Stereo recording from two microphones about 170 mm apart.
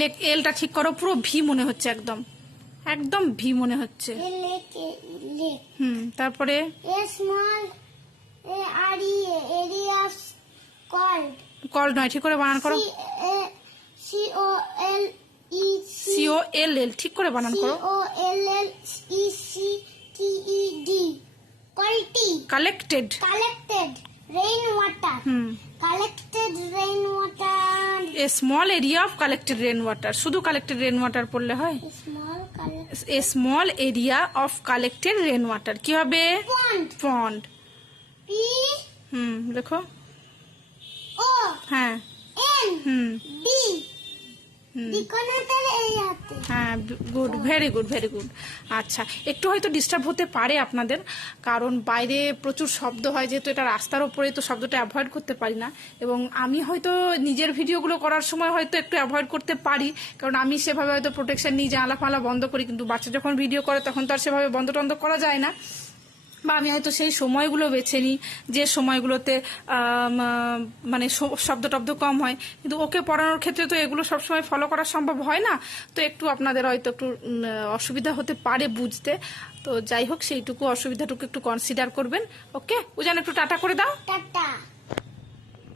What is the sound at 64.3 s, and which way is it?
Speech, 10° left (ahead or behind).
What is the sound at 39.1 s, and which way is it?
A woman's voice, centre (ahead or behind).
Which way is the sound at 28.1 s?
Centre (ahead or behind).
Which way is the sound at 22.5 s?
Centre (ahead or behind).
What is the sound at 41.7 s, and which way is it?
A woman's voice, centre (ahead or behind).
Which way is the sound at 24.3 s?
40° right (ahead or behind).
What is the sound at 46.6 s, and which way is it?
A woman's voice, centre (ahead or behind).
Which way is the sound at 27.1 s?
35° right (ahead or behind).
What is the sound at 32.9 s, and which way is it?
A woman's voice, centre (ahead or behind).